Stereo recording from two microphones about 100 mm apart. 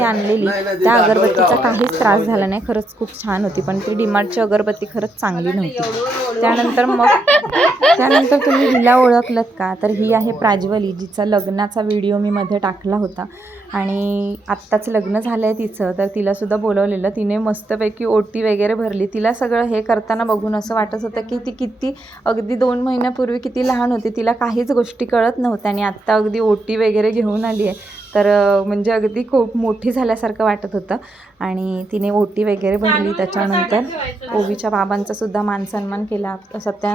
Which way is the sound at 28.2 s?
Centre (ahead or behind).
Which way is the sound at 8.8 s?
20° right (ahead or behind).